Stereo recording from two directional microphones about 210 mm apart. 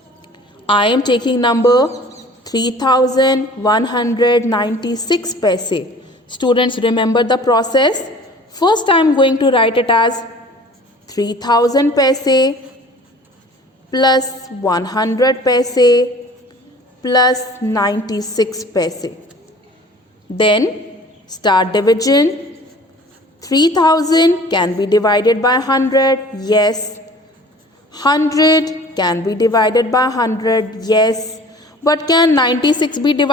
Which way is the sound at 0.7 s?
25° left (ahead or behind).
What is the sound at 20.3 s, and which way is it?
A woman's voice, 20° left (ahead or behind).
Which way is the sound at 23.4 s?
20° left (ahead or behind).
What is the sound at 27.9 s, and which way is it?
A woman's voice, 20° left (ahead or behind).